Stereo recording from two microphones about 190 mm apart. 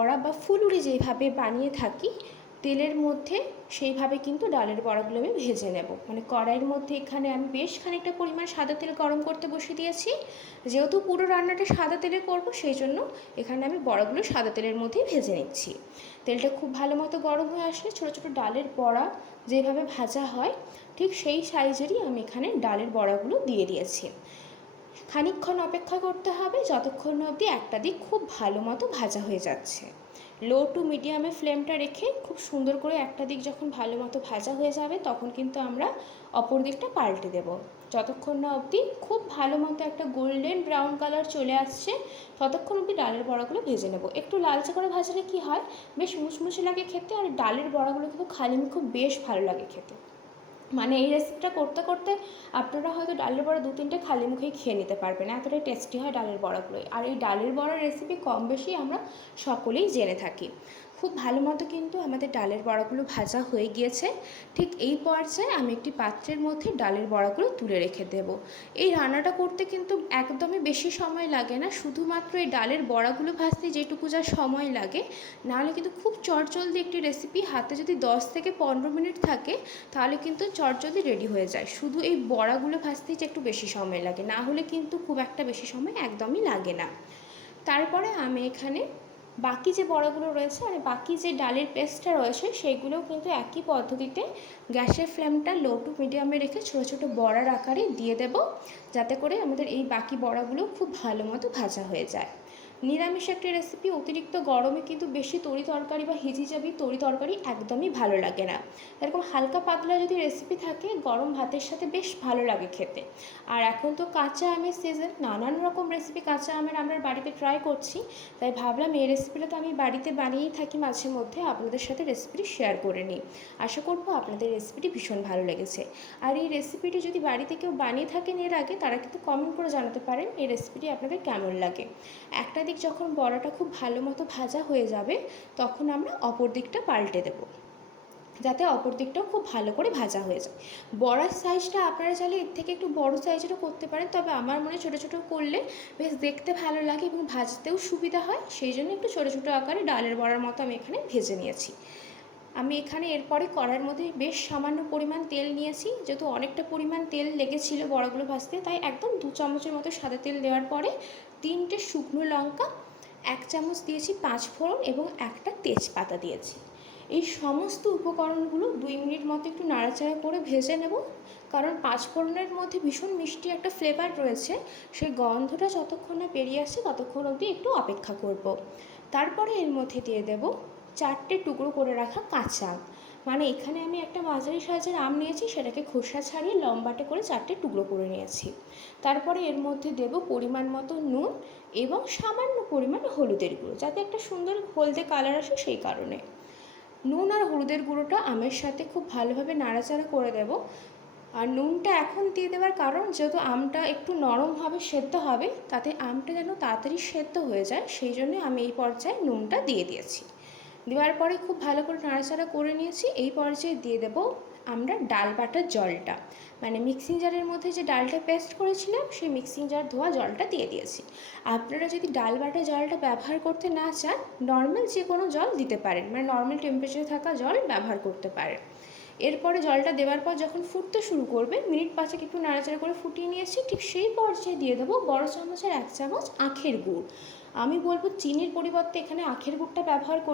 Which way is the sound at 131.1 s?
35° left (ahead or behind).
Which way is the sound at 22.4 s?
35° left (ahead or behind).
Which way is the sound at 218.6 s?
35° left (ahead or behind).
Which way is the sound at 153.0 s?
40° left (ahead or behind).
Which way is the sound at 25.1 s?
40° left (ahead or behind).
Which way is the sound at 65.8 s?
45° left (ahead or behind).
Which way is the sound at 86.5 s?
45° left (ahead or behind).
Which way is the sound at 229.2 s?
40° left (ahead or behind).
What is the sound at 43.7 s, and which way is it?
A woman's voice, 30° left (ahead or behind).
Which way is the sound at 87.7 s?
40° left (ahead or behind).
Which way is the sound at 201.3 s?
40° left (ahead or behind).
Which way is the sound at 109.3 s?
35° left (ahead or behind).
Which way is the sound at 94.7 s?
45° left (ahead or behind).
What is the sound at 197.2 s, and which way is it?
A woman's voice, 40° left (ahead or behind).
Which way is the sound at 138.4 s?
35° left (ahead or behind).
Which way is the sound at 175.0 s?
40° left (ahead or behind).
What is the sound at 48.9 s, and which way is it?
A woman's voice, 35° left (ahead or behind).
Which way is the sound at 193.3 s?
35° left (ahead or behind).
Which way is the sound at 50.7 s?
35° left (ahead or behind).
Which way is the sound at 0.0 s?
40° left (ahead or behind).